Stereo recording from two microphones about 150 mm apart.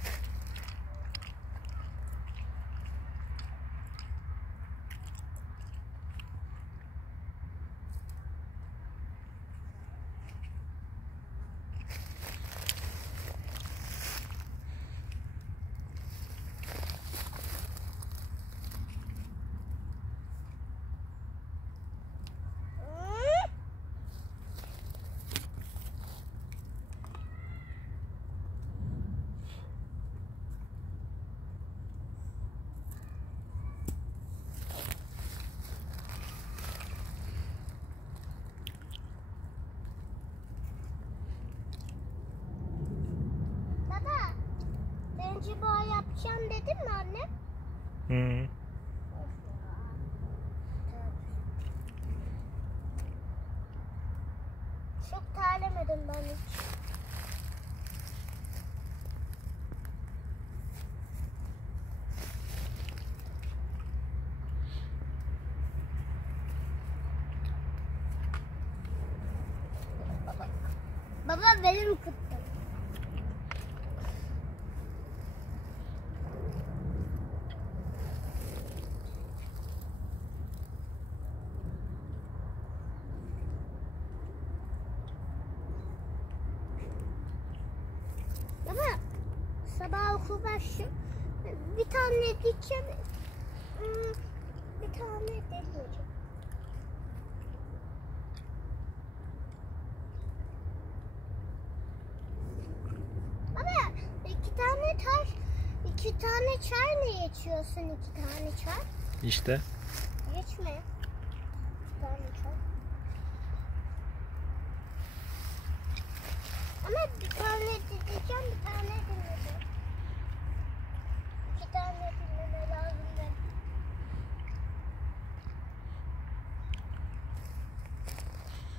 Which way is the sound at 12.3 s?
10° right (ahead or behind).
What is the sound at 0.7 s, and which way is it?
Biting, 15° left (ahead or behind).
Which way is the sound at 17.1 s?
20° right (ahead or behind).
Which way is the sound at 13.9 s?
15° left (ahead or behind).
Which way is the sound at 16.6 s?
Centre (ahead or behind).